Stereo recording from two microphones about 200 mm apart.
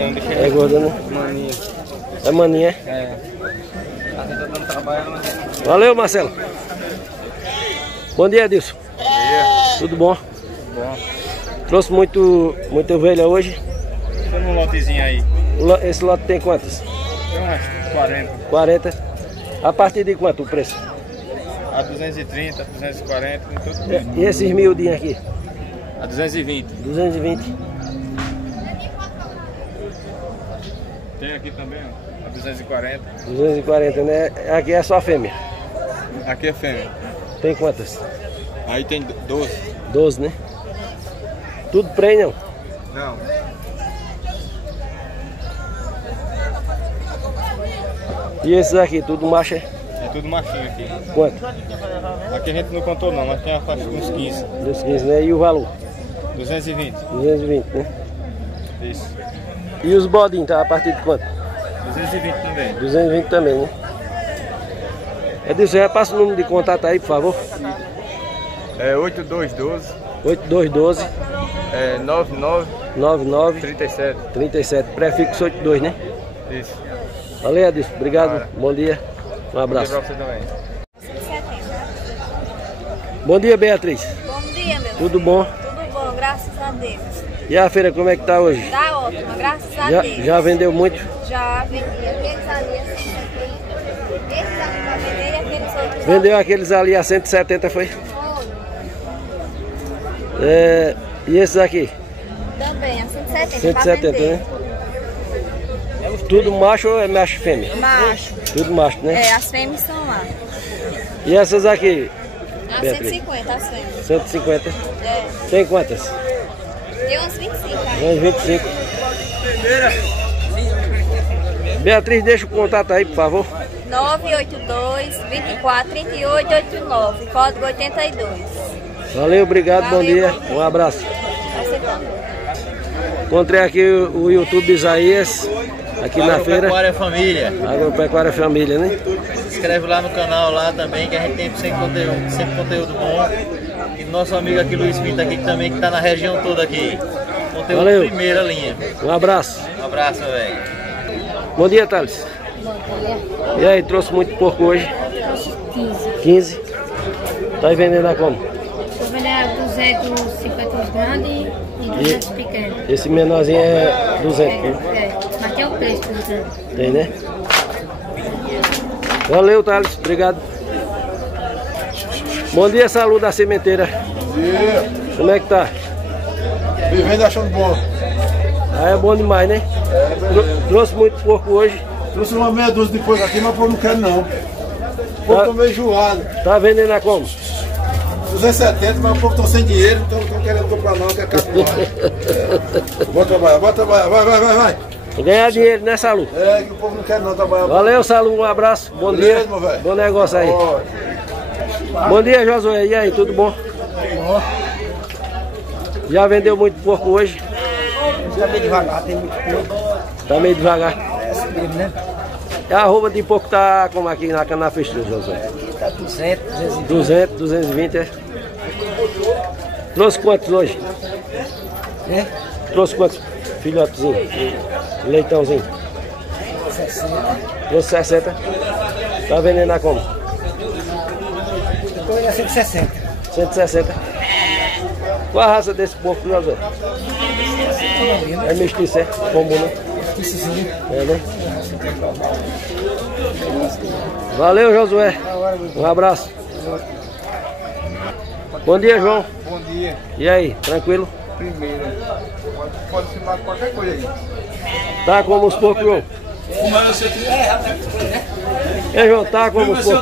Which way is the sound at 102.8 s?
60° left (ahead or behind).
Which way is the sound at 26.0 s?
20° left (ahead or behind).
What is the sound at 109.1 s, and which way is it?
Speech, 60° left (ahead or behind).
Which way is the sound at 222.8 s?
5° right (ahead or behind).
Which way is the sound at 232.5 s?
50° left (ahead or behind).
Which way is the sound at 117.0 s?
40° left (ahead or behind).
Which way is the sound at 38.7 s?
35° left (ahead or behind).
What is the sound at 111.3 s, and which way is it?
A man's voice, 5° right (ahead or behind).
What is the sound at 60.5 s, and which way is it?
Speech, 5° right (ahead or behind).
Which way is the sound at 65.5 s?
Centre (ahead or behind).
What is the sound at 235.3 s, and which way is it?
Speech, 5° right (ahead or behind).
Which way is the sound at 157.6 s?
5° right (ahead or behind).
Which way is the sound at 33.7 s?
5° right (ahead or behind).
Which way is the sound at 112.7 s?
40° left (ahead or behind).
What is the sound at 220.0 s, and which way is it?
Speech, 5° right (ahead or behind).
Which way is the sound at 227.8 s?
Centre (ahead or behind).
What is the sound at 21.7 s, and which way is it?
Speech, 45° left (ahead or behind).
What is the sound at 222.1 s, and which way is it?
Speech, 45° left (ahead or behind).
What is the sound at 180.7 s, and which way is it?
Speech, 10° right (ahead or behind).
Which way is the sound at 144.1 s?
Centre (ahead or behind).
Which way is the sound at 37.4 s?
Centre (ahead or behind).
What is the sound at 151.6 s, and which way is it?
Speech, 5° right (ahead or behind).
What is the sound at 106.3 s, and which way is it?
Speech, 5° right (ahead or behind).